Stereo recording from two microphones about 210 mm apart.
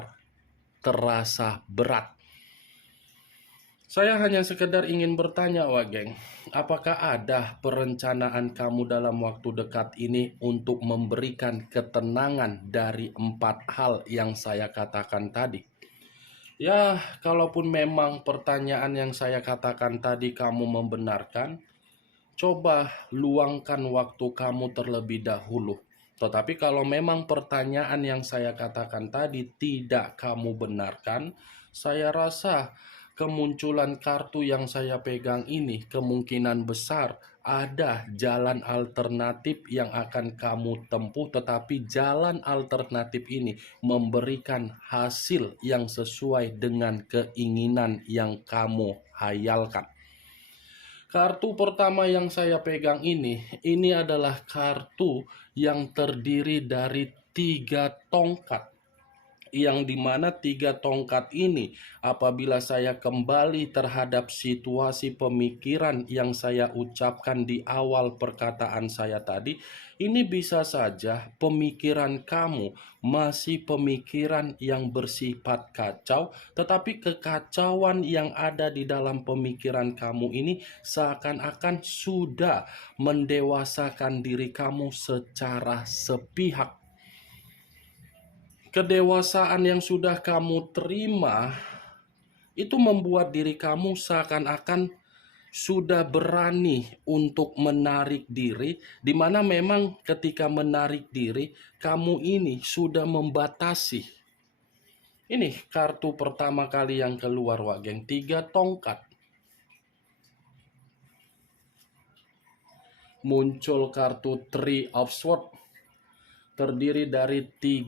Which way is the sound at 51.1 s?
40° left (ahead or behind).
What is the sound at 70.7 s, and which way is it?
Speech, 45° left (ahead or behind).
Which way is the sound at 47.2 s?
50° left (ahead or behind).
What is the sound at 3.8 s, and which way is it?
Speech, 45° left (ahead or behind).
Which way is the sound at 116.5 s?
45° left (ahead or behind).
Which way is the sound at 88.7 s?
45° left (ahead or behind).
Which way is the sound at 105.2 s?
45° left (ahead or behind).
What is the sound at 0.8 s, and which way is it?
Speech, 50° left (ahead or behind).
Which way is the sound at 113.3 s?
50° left (ahead or behind).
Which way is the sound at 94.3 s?
50° left (ahead or behind).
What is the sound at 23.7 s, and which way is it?
Speech, 45° left (ahead or behind).